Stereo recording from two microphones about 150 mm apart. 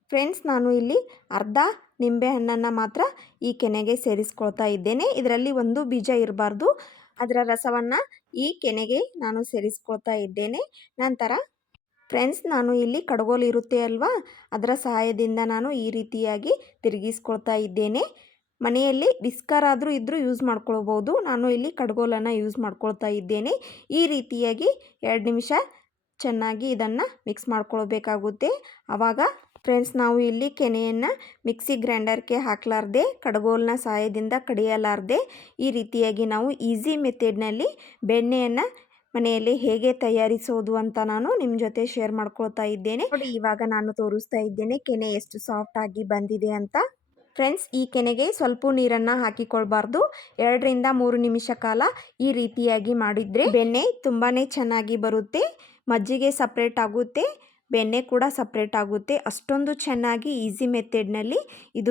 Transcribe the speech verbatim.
Friends, ನಾನು ಇಲ್ಲಿ ಅರ್ಧ ನಿಂಬೆಹಣ್ಣನ್ನು ಮಾತ್ರ ಈ ಕೆನೆಗೆ ಸೇರಿಸ್ಕೊಳ್ತಾ ಇದ್ದೇನೆ. ಇದರಲ್ಲಿ ಒಂದು ಬೀಜ ಇರಬಾರ್ದು. ಅದರ ರಸವನ್ನು ಈ ಕೆನೆಗೆ ನಾನು ಸೇರಿಸ್ಕೊಳ್ತಾ ಇದ್ದೇನೆ. ನಂತರ ಫ್ರೆಂಡ್ಸ್, ನಾನು ಇಲ್ಲಿ ಕಡಗೋಲು ಇರುತ್ತೆ ಅಲ್ವಾ, ಅದರ ಸಹಾಯದಿಂದ ನಾನು ಈ ರೀತಿಯಾಗಿ ತಿರುಗಿಸ್ಕೊಳ್ತಾ ಇದ್ದೇನೆ. ಮನೆಯಲ್ಲಿ ವಿಸ್ಕರ್ ಆದರೂ ಇದ್ದರೂ ಯೂಸ್ ಮಾಡ್ಕೊಳ್ಬೋದು. ನಾನು ಇಲ್ಲಿ ಕಡಗೋಲನ್ನು ಯೂಸ್ ಮಾಡ್ಕೊಳ್ತಾ ಇದ್ದೇನೆ. ಈ ರೀತಿಯಾಗಿ ಎರಡು ನಿಮಿಷ ಚೆನ್ನಾಗಿ ಇದನ್ನು ಮಿಕ್ಸ್ ಮಾಡ್ಕೊಳ್ಬೇಕಾಗುತ್ತೆ. ಆವಾಗ ಫ್ರೆಂಡ್ಸ್, ನಾವು ಇಲ್ಲಿ ಕೆನೆಯನ್ನು ಮಿಕ್ಸಿ ಗ್ರೈಂಡರ್ಗೆ ಹಾಕಲಾರ್ದೆ ಕಡಗೋಲಿನ ಸಹಾಯದಿಂದ ಕಡಿಯಲಾರ್ದೆ ಈ ರೀತಿಯಾಗಿ ನಾವು ಈಸಿ ಮೆಥಡ್ನಲ್ಲಿ ಬೆಣ್ಣೆಯನ್ನು ಮನೆಯಲ್ಲಿ ಹೇಗೆ ತಯಾರಿಸೋದು ಅಂತ ನಾನು ನಿಮ್ಮ ಜೊತೆ ಶೇರ್ ಮಾಡ್ಕೊಳ್ತಾ ಇದ್ದೇನೆ. ನೋಡಿ, ಇವಾಗ ನಾನು ತೋರಿಸ್ತಾ ಇದ್ದೇನೆ ಕೆನೆ ಎಷ್ಟು ಸಾಫ್ಟ್ ಆಗಿ ಬಂದಿದೆ ಅಂತ. ಫ್ರೆಂಡ್ಸ್, ಈ ಕೆನೆಗೆ ಸ್ವಲ್ಪ ನೀರನ್ನು ಹಾಕಿಕೊಳ್ಬಾರ್ದು. ಎರಡರಿಂದ ಮೂರು ನಿಮಿಷ ಕಾಲ ಈ ರೀತಿಯಾಗಿ ಮಾಡಿದರೆ ಬೆಣ್ಣೆ ತುಂಬಾ ಚೆನ್ನಾಗಿ ಬರುತ್ತೆ. ಮಜ್ಜಿಗೆ ಸಪ್ರೇಟ್ ಆಗುತ್ತೆ, ಬೆಣ್ಣೆ ಕೂಡ ಸಪ್ರೇಟ್ ಆಗುತ್ತೆ. ಅಷ್ಟೊಂದು ಚೆನ್ನಾಗಿ ಈಸಿ ಮೆಥಡ್ನಲ್ಲಿ ಇದು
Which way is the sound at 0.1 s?
30° left (ahead or behind).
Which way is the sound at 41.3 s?
20° left (ahead or behind).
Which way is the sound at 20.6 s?
20° left (ahead or behind).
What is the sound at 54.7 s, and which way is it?
A woman's voice, 30° left (ahead or behind).